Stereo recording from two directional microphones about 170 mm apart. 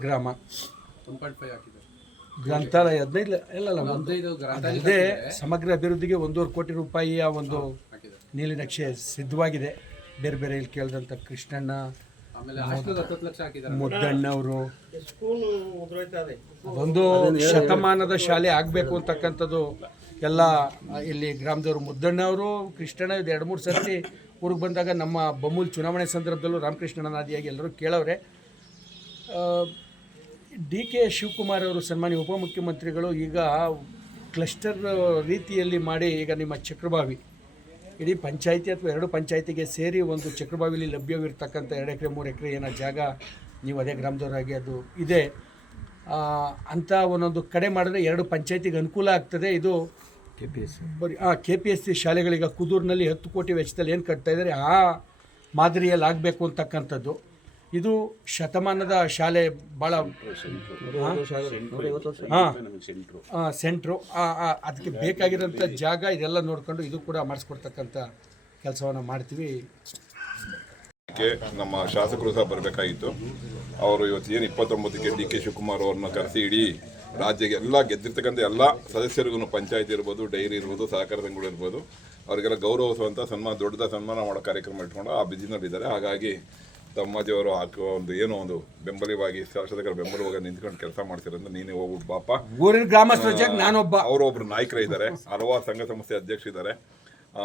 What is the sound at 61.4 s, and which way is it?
Speech, 35° left (ahead or behind).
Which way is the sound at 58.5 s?
Centre (ahead or behind).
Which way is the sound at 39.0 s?
5° left (ahead or behind).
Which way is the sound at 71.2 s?
5° left (ahead or behind).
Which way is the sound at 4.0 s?
70° left (ahead or behind).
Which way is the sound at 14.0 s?
5° left (ahead or behind).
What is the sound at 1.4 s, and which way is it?
A man's voice, 70° left (ahead or behind).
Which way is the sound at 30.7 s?
Centre (ahead or behind).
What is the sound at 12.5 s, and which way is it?
A man's voice, 70° left (ahead or behind).